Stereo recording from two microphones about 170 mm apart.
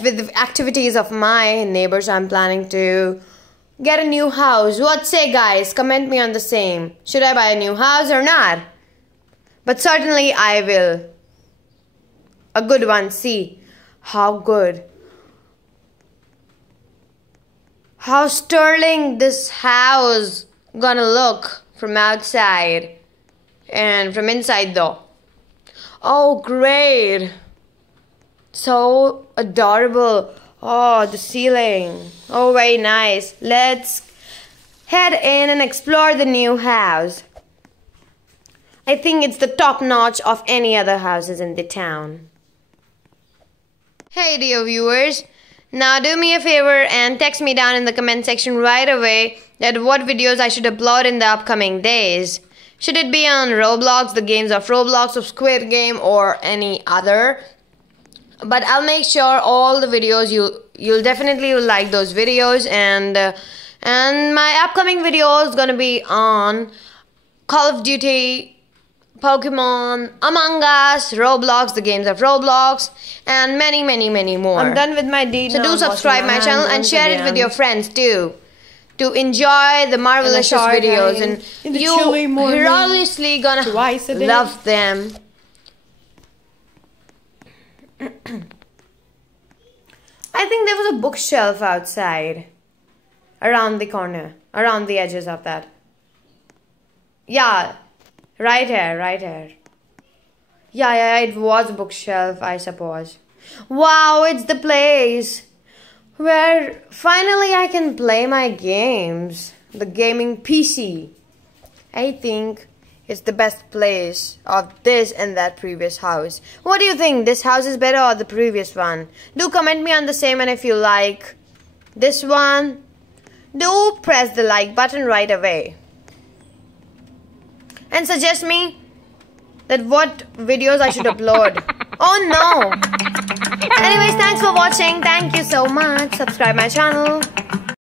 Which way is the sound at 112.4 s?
10° left (ahead or behind).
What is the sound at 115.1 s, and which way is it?
Speech, 10° left (ahead or behind).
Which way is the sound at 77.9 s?
15° left (ahead or behind).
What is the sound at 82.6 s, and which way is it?
A woman's voice, 15° left (ahead or behind).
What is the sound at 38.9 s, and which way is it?
Speech, 10° left (ahead or behind).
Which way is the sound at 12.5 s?
5° left (ahead or behind).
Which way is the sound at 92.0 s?
10° left (ahead or behind).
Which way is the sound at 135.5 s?
15° left (ahead or behind).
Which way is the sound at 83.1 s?
Centre (ahead or behind).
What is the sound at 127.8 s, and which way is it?
Speech, 5° left (ahead or behind).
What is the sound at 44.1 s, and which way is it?
Speech, 15° left (ahead or behind).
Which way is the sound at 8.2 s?
10° left (ahead or behind).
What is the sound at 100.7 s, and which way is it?
A woman's voice, centre (ahead or behind).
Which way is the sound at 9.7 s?
5° left (ahead or behind).